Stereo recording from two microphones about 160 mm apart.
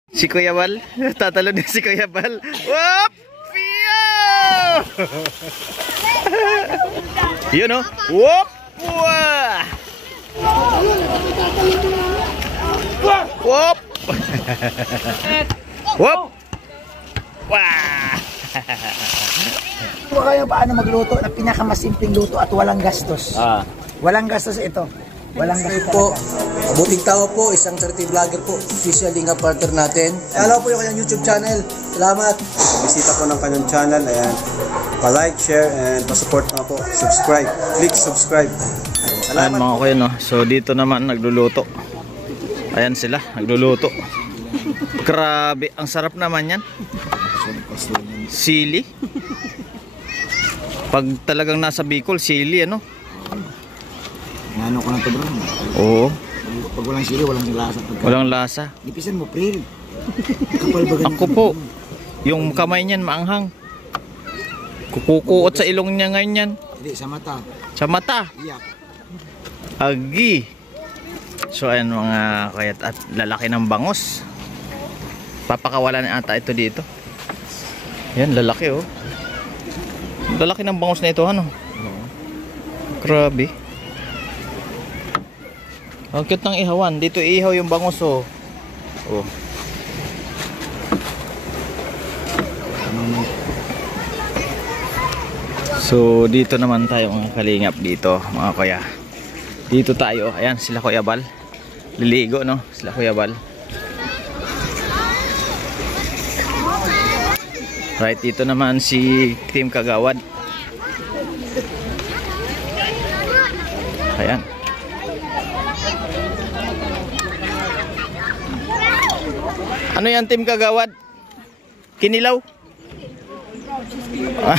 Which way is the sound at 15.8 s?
30° right (ahead or behind).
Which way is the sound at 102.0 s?
5° right (ahead or behind).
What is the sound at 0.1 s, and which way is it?
Speech, 25° right (ahead or behind).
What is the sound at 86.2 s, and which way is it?
Speech, 45° right (ahead or behind).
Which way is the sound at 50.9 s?
25° right (ahead or behind).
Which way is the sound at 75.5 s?
20° right (ahead or behind).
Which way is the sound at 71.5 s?
25° right (ahead or behind).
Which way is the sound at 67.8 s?
35° right (ahead or behind).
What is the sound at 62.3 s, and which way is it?
Speech, 35° right (ahead or behind).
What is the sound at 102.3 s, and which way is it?
Speech, 5° left (ahead or behind).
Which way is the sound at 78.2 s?
25° right (ahead or behind).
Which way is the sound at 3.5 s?
15° right (ahead or behind).